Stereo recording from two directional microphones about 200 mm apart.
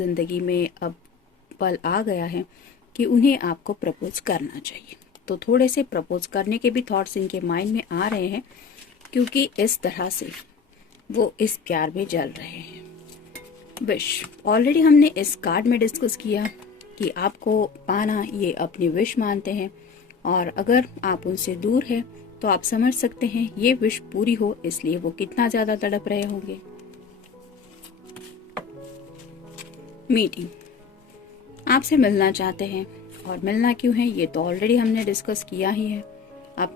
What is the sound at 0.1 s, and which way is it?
Speech, 50° left (ahead or behind).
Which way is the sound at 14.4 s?
50° left (ahead or behind).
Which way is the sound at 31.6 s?
45° left (ahead or behind).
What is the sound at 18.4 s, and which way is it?
Speech, 40° left (ahead or behind).